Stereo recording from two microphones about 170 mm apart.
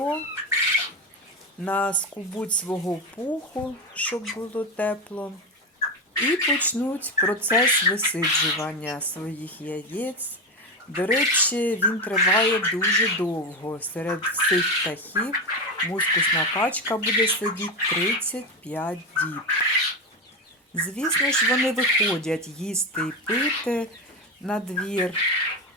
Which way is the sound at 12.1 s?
20° left (ahead or behind).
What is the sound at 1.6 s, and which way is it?
Speech, 10° left (ahead or behind).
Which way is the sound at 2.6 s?
15° left (ahead or behind).